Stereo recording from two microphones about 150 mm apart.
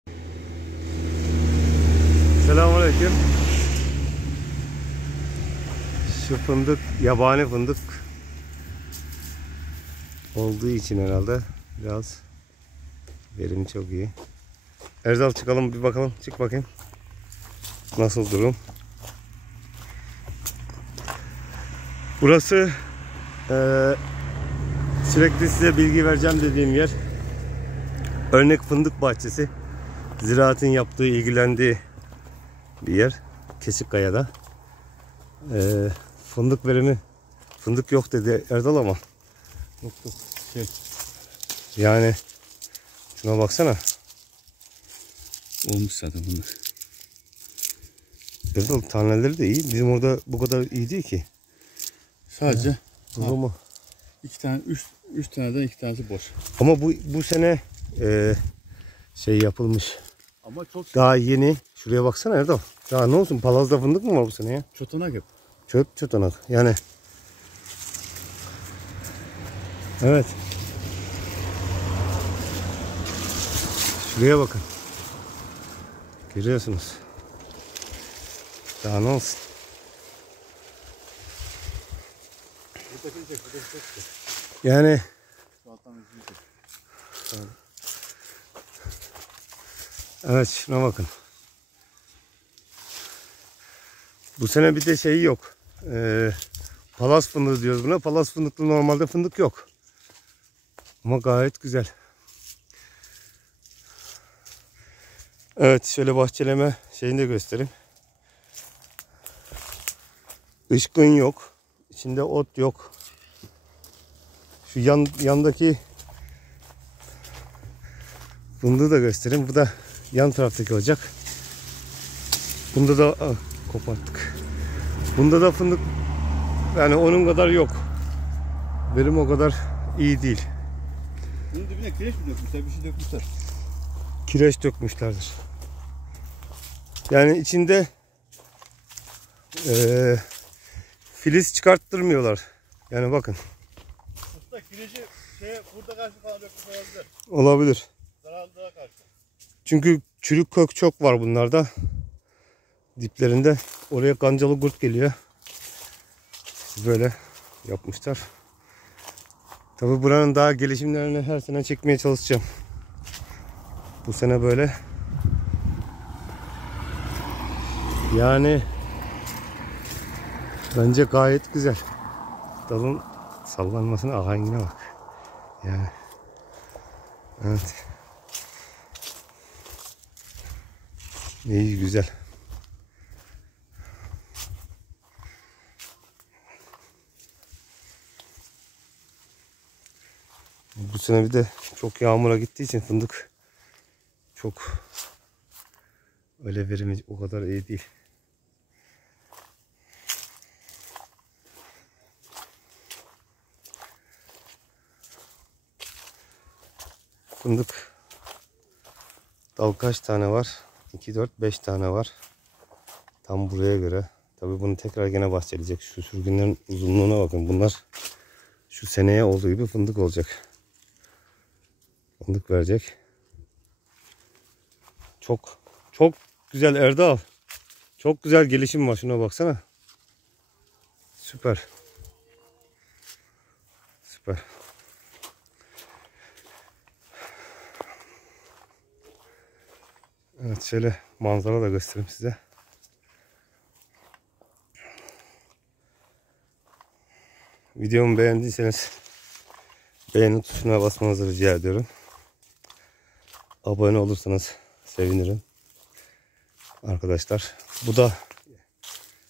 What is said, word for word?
Selamünaleyküm. Şu fındık yabani fındık olduğu için herhalde biraz verim çok iyi. Erdal çıkalım bir bakalım. Çık bakayım. Nasıl durum? Burası e, sürekli size bilgi vereceğim dediğim yer. Örnek fındık bahçesi. Ziraatın yaptığı, ilgilendiği bir yer. Kesikkaya'da. E, fındık verimi, fındık yok dedi Erdal ama. Yok yok. Şey. Yani şuna baksana. Olmuş zaten fındık. Erdal taneleri de iyi. Bizim orada bu kadar iyi değil ki. Sadece ama iki tane, üç, üç taneden iki tanesi boş. Ama bu bu sene e, şey yapılmış. Ama çok daha yeni. Şuraya baksana Erdal. Daha ne olsun? Palazda fındık mı var bu sene ya? Çotanak yap. Çöp çotanak. Yani. Evet. Şuraya bakın. Görüyorsunuz. Daha ne olsun? Yani evet, şuna bakın. Bu sene bir de şeyi yok. Ee, palaz fındığı diyoruz buna. Palaz fındıklı normalde fındık yok. Ama gayet güzel. Evet, şöyle bahçeleme şeyini de göstereyim. Işkın yok. İçinde ot yok. Şu yan, yandaki fındığı da göstereyim. Bu da yan taraftaki ocak. Bunda da ah, koparttık. Bunda da fındık yani onun kadar yok. Benim o kadar iyi değil. Bunun dibine kireç mi dökmüşler? Bir şey dökmüşler. Kireç dökmüşlerdir. Yani içinde ee, filiz çıkarttırmıyorlar. Yani bakın. Usta kireci şeye, burada karşı falan dökmüş olabilir. Olabilir. Zararlığa karşı. Çünkü çürük kök çok var bunlarda. Diplerinde. Oraya kancalı kurt geliyor. Böyle yapmışlar. Tabi buranın daha gelişimlerini her sene çekmeye çalışacağım. Bu sene böyle. Yani bence gayet güzel. Dalın sallanmasına, ahengine bak. Yani evet. İyi, güzel. Bu sene bir de çok yağmura gittiği için fındık çok öyle verimi o kadar iyi değil. Fındık dal kaç tane var? iki, dört, beş tane var. Tam buraya göre. Tabii bunu tekrar gene bahsedecek. Şu sürgünlerin uzunluğuna bakın. Bunlar şu seneye olduğu gibi fındık olacak. Fındık verecek. Çok çok güzel Erdal. Çok güzel gelişim var. Şuna baksana. Süper. Süper. Evet, şöyle manzara da göstereyim size. Videomu beğendiyseniz beğeni tuşuna basmanızı rica ediyorum. Abone olursanız sevinirim. Arkadaşlar, bu da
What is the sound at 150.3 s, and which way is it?
Speech, 5° right (ahead or behind).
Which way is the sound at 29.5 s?
45° right (ahead or behind).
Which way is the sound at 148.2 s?
70° right (ahead or behind).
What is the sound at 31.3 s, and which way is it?
Speech, 20° left (ahead or behind).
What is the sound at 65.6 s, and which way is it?
Speech, 25° left (ahead or behind).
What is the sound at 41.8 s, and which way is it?
Speech, 30° left (ahead or behind).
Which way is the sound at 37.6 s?
25° left (ahead or behind).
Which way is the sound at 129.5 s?
20° left (ahead or behind).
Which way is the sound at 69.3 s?
90° left.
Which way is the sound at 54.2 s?
60° left (ahead or behind).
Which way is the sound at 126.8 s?
30° left (ahead or behind).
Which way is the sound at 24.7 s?
15° left (ahead or behind).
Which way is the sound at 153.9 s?
35° left (ahead or behind).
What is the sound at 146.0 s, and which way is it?
Speech, 75° right (ahead or behind).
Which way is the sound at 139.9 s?
20° left (ahead or behind).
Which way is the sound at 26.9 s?
90° right.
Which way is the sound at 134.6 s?
Centre (ahead or behind).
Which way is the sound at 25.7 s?
30° left (ahead or behind).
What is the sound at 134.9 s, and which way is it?
Speech, 15° left (ahead or behind).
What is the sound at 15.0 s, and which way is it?
Speech, 5° left (ahead or behind).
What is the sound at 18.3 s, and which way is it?
Speech, centre (ahead or behind).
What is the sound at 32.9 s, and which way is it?
Speech, 20° left (ahead or behind).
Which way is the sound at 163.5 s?
Centre (ahead or behind).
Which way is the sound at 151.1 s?
10° left (ahead or behind).